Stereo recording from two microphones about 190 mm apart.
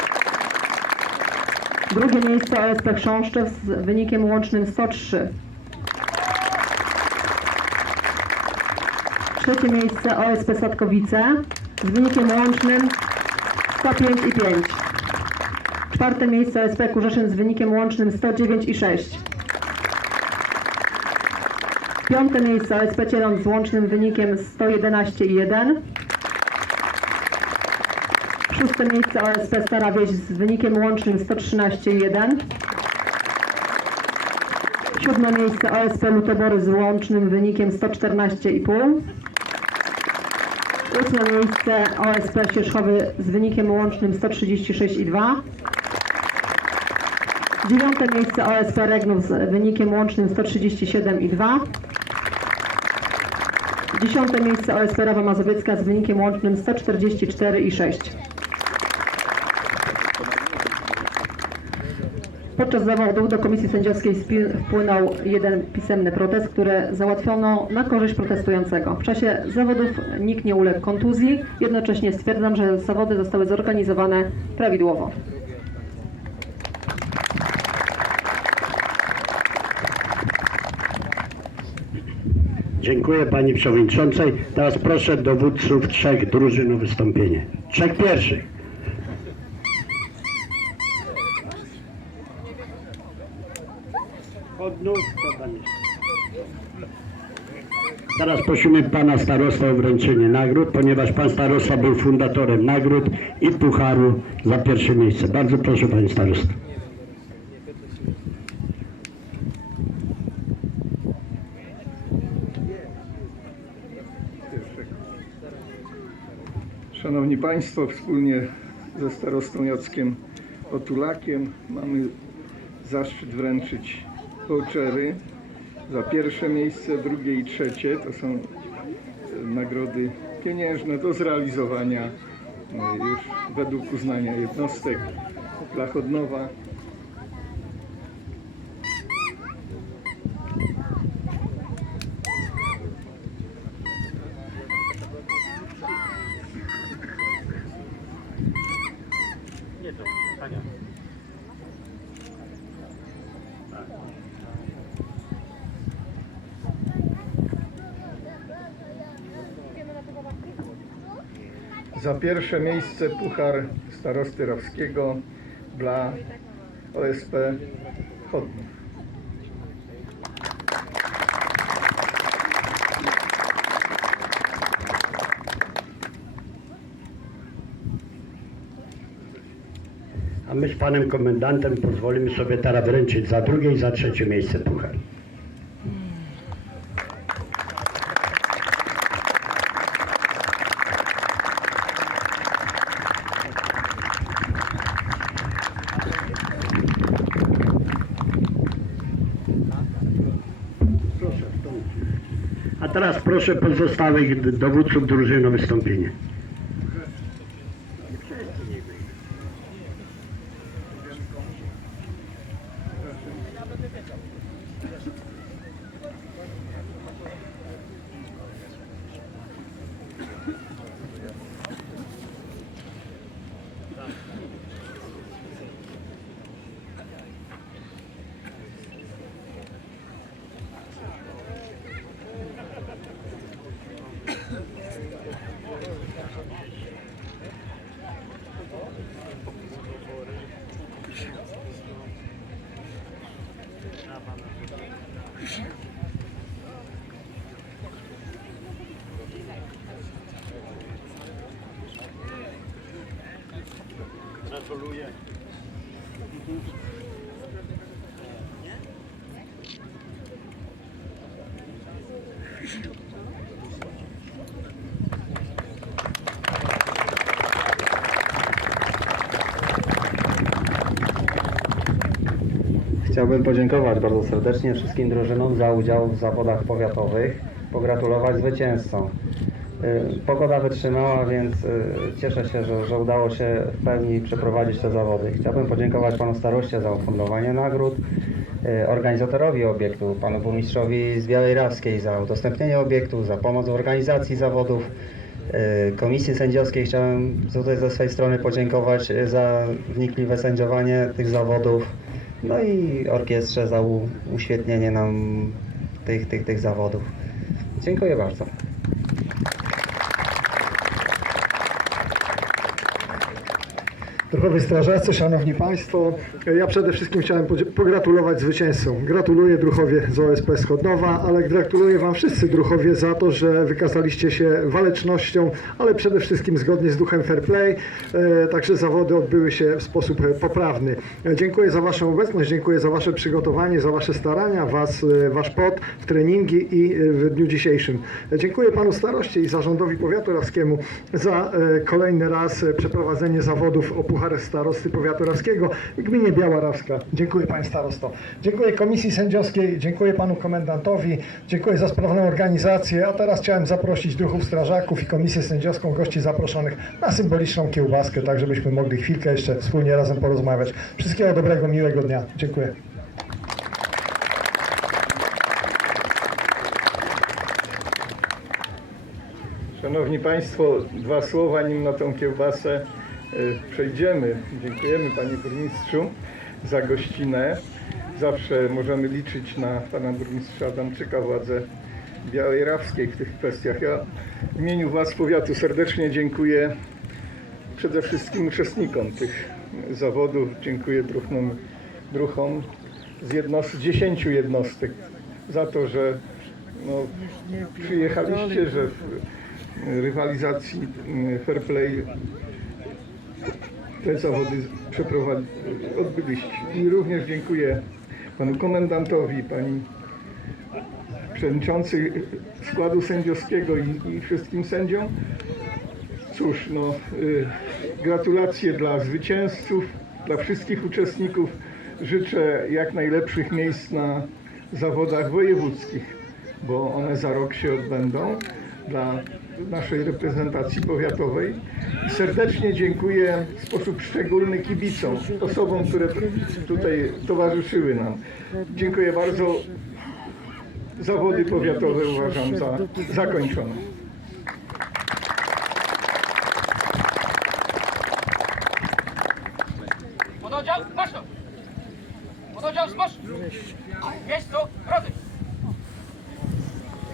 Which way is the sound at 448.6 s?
60° right (ahead or behind).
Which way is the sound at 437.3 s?
45° right (ahead or behind).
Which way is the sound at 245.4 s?
60° left (ahead or behind).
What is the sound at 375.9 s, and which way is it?
Speech, 45° right (ahead or behind).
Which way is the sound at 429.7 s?
50° right (ahead or behind).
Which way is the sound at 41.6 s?
25° right (ahead or behind).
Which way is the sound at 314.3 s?
45° right (ahead or behind).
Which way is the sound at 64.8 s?
25° right (ahead or behind).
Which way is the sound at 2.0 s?
25° right (ahead or behind).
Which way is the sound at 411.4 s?
50° right (ahead or behind).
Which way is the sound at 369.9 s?
45° right (ahead or behind).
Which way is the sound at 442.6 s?
45° right (ahead or behind).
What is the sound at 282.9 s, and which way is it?
Speech, 45° right (ahead or behind).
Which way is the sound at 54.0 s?
15° right (ahead or behind).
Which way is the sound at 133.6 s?
30° right (ahead or behind).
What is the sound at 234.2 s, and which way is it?
Cough, 60° left (ahead or behind).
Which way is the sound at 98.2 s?
30° right (ahead or behind).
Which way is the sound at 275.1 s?
50° right (ahead or behind).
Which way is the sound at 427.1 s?
50° right (ahead or behind).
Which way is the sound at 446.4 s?
55° right (ahead or behind).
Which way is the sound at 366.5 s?
60° right (ahead or behind).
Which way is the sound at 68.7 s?
20° right (ahead or behind).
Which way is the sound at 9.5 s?
15° right (ahead or behind).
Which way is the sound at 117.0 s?
35° right (ahead or behind).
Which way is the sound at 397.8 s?
50° right (ahead or behind).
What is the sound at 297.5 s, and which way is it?
Speech, 45° right (ahead or behind).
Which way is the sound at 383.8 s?
50° right (ahead or behind).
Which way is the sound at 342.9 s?
35° right (ahead or behind).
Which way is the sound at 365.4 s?
65° right (ahead or behind).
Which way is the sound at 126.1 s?
30° right (ahead or behind).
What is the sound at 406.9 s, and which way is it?
A man's voice, 55° right (ahead or behind).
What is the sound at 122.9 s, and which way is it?
Speech, 30° right (ahead or behind).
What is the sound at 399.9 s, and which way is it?
A man's voice, 45° right (ahead or behind).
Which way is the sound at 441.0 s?
55° right (ahead or behind).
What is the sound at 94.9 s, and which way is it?
Speech, 30° left (ahead or behind).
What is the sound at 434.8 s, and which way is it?
A man's voice, 60° right (ahead or behind).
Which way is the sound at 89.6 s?
30° left (ahead or behind).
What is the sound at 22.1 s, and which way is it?
Speech, 25° right (ahead or behind).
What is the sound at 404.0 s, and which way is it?
A man's voice, 50° right (ahead or behind).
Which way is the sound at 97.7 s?
25° left (ahead or behind).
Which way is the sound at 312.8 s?
60° right (ahead or behind).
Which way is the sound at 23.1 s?
20° right (ahead or behind).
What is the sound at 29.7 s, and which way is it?
Speech, 25° right (ahead or behind).